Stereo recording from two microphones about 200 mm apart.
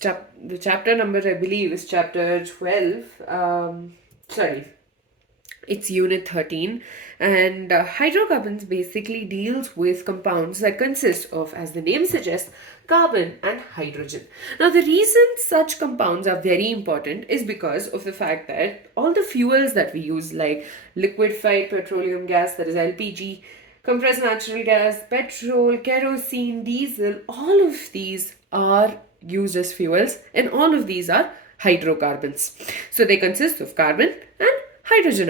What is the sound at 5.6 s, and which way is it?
Speech, 40° right (ahead or behind).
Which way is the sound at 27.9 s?
45° right (ahead or behind).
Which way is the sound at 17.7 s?
50° right (ahead or behind).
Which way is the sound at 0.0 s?
40° right (ahead or behind).